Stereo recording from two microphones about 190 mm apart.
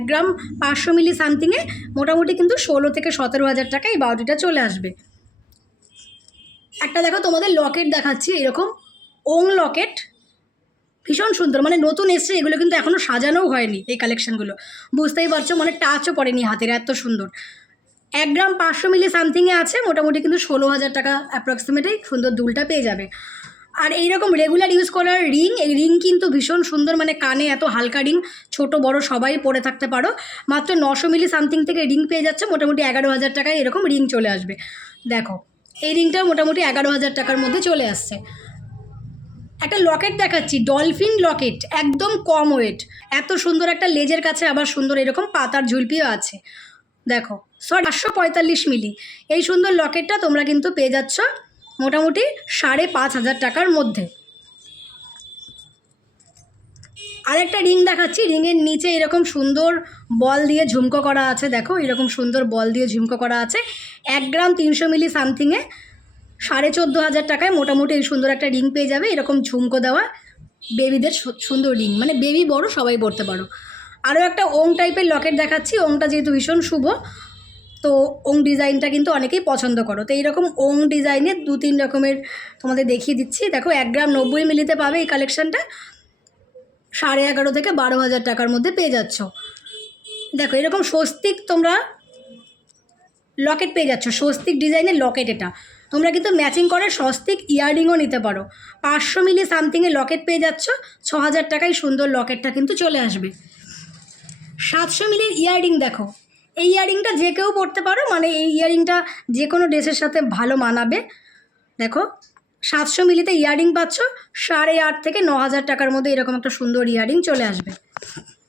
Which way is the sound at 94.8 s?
Centre (ahead or behind).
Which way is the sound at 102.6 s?
35° left (ahead or behind).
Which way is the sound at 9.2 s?
5° left (ahead or behind).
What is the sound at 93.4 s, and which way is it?
A woman's voice, 5° left (ahead or behind).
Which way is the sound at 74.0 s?
5° left (ahead or behind).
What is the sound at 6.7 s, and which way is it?
Speech, 10° left (ahead or behind).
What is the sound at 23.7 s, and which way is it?
A woman's voice, 10° left (ahead or behind).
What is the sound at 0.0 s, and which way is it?
A woman's voice, centre (ahead or behind).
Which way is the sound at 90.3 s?
15° left (ahead or behind).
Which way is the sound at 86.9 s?
10° left (ahead or behind).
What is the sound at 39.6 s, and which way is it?
A woman's voice, 20° left (ahead or behind).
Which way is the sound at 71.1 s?
25° left (ahead or behind).